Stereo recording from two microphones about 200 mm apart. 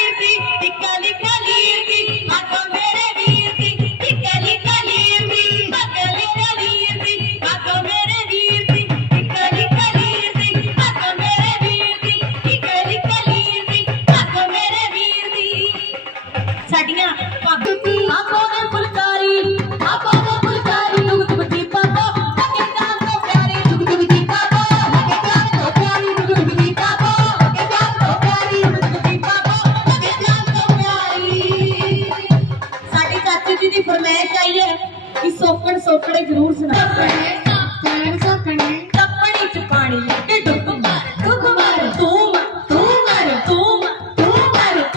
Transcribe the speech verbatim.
सोकड़ सोकड़े जरूर सुना सोकड़े सोकड़े कपड़े च पानी के डुब मार डुब मार तू तू मार तू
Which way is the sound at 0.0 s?
65° right (ahead or behind).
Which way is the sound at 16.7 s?
65° right (ahead or behind).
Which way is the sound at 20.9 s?
5° left (ahead or behind).